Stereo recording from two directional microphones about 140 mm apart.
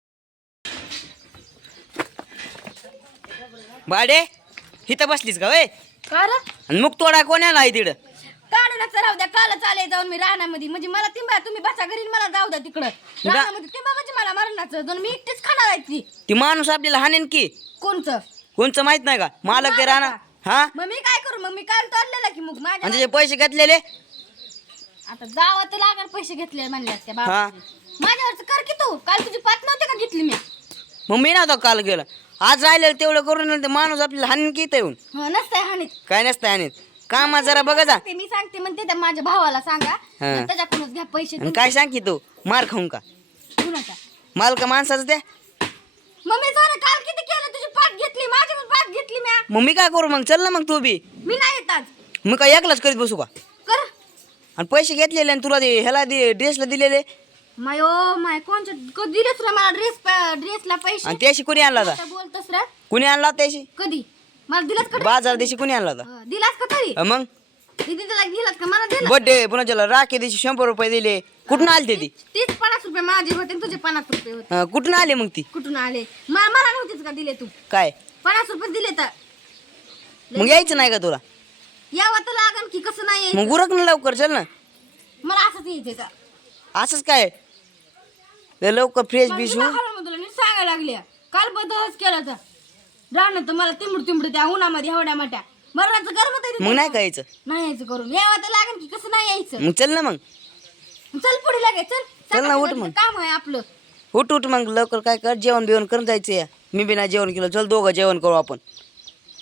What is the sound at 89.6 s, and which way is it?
A woman's voice, 40° left (ahead or behind).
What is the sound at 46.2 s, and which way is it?
A child's voice, 30° left (ahead or behind).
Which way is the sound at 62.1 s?
45° left (ahead or behind).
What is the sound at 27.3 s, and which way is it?
A man's voice, 20° left (ahead or behind).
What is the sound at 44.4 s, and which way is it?
A man's voice, 25° left (ahead or behind).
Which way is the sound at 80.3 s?
20° left (ahead or behind).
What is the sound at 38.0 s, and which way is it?
A woman's voice, 40° left (ahead or behind).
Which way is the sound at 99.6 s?
15° left (ahead or behind).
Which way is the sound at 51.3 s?
45° left (ahead or behind).